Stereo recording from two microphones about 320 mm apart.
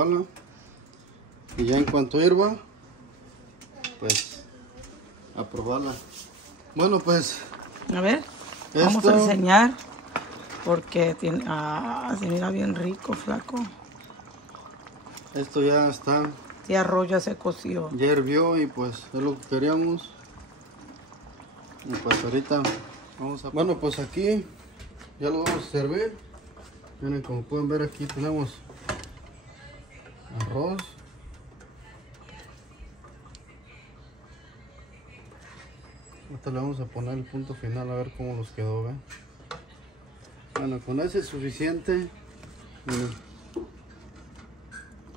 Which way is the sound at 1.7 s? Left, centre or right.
Centre.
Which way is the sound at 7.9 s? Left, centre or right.
Centre.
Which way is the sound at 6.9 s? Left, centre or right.
Right.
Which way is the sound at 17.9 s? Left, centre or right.
Right.